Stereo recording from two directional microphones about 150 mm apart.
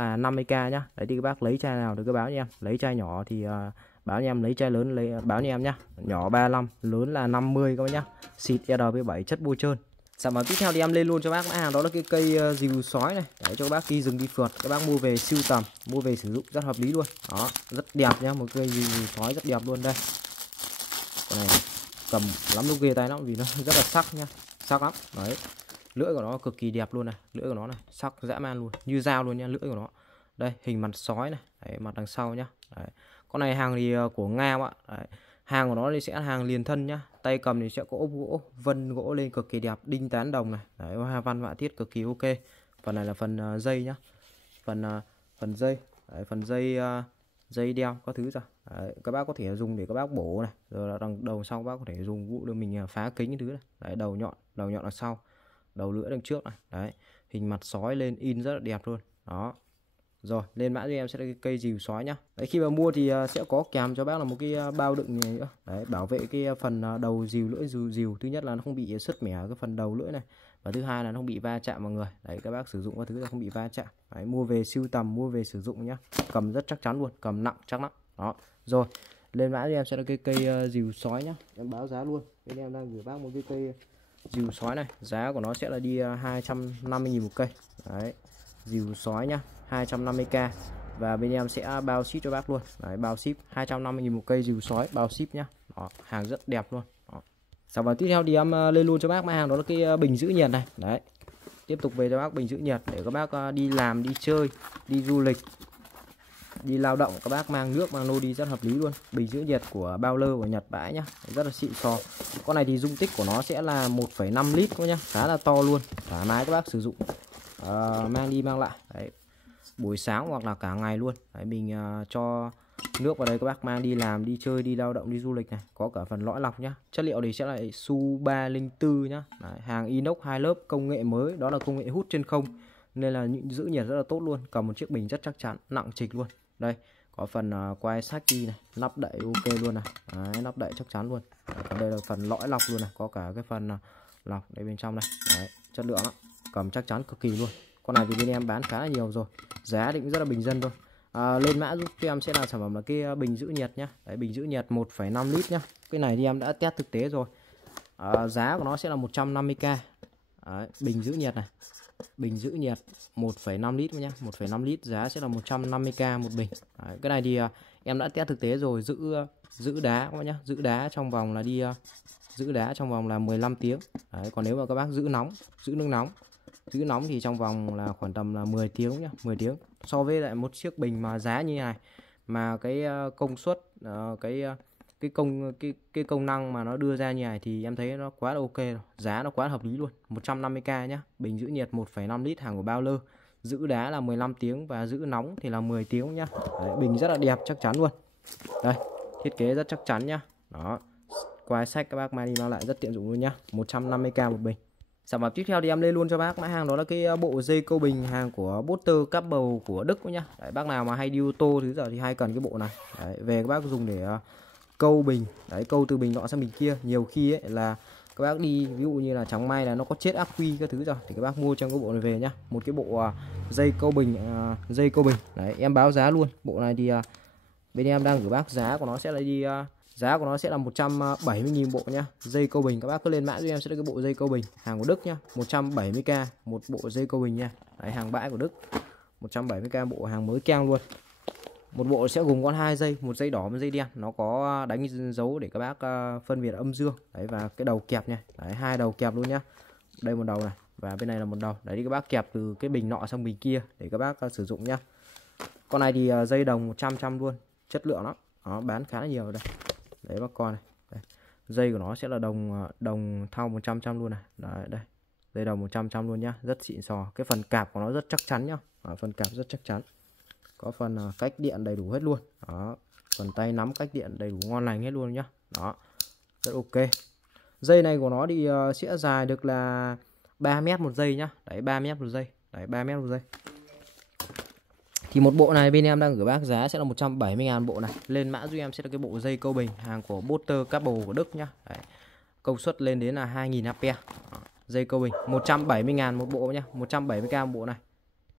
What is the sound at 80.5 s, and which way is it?
Speech, 60° right (ahead or behind).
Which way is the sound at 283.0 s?
20° right (ahead or behind).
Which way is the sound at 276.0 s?
20° left (ahead or behind).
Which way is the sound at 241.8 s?
45° left (ahead or behind).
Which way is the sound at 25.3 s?
10° right (ahead or behind).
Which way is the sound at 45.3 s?
20° right (ahead or behind).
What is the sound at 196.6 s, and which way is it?
Speech, 35° left (ahead or behind).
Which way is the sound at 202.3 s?
25° left (ahead or behind).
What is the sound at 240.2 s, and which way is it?
Speech, 50° left (ahead or behind).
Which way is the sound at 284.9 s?
85° right.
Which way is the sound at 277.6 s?
30° left (ahead or behind).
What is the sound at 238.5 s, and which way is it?
Speech, 10° right (ahead or behind).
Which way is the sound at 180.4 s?
Centre (ahead or behind).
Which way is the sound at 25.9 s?
5° left (ahead or behind).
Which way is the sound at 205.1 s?
5° left (ahead or behind).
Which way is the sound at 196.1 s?
20° left (ahead or behind).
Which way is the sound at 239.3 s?
15° left (ahead or behind).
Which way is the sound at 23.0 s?
30° left (ahead or behind).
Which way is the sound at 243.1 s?
5° left (ahead or behind).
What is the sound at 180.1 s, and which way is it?
Speech, 15° left (ahead or behind).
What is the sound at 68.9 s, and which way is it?
Speech, 25° left (ahead or behind).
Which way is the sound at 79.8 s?
40° right (ahead or behind).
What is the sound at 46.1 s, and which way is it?
Speech, 15° right (ahead or behind).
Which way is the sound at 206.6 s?
20° left (ahead or behind).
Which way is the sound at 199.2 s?
5° left (ahead or behind).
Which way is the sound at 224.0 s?
50° right (ahead or behind).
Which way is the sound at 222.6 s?
20° left (ahead or behind).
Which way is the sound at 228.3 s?
35° right (ahead or behind).